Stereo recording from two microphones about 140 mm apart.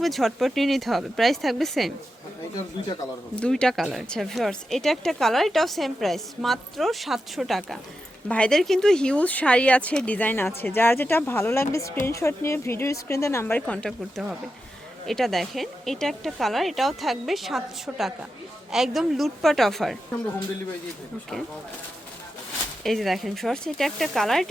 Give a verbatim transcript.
ঝটপট নিয়ে নিতে হবে। প্রাইস থাকবে সেম, দুইটা কালার হবে, দুইটা কালার। আচ্ছা ভিউয়ার্স, এটা একটা কালার, এটাও সেম প্রাইস, মাত্র সাতশো টাকা। ভাইদের কিন্তু হিউজ শাড়ি আছে, ডিজাইন আছে, যার যেটা ভালো লাগবে স্ক্রিনশট নিয়ে ভিডিও স্ক্রিনে নাম্বারে কন্ট্যাক্ট করতে হবে। এটা দেখেন, এটা একটা কালার, এটাও থাকবে সাতশো টাকা, একদম লুটপাট অফার। ওকে, এই যে দেখেন শর্টস, এটা একটা কালার।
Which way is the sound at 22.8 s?
Centre (ahead or behind).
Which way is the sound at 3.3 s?
5° left (ahead or behind).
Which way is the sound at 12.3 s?
20° left (ahead or behind).